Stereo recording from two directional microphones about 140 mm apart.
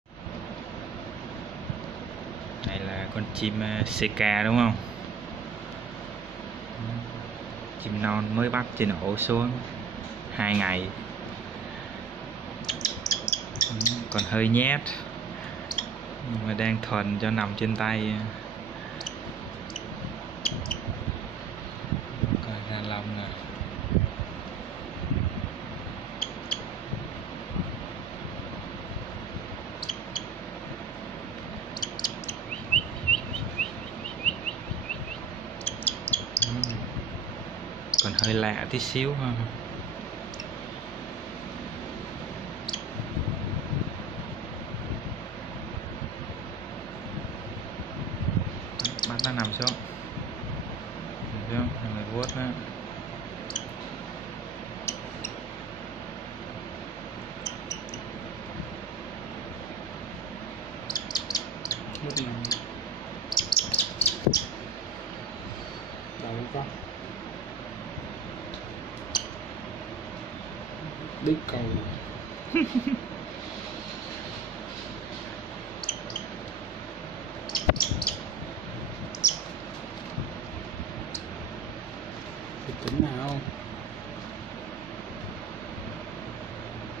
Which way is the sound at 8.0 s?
10° right (ahead or behind).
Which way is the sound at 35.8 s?
15° left (ahead or behind).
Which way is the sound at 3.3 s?
5° right (ahead or behind).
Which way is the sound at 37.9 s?
20° left (ahead or behind).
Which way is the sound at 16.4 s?
5° left (ahead or behind).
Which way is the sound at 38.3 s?
5° left (ahead or behind).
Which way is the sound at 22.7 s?
35° left (ahead or behind).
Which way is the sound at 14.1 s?
10° left (ahead or behind).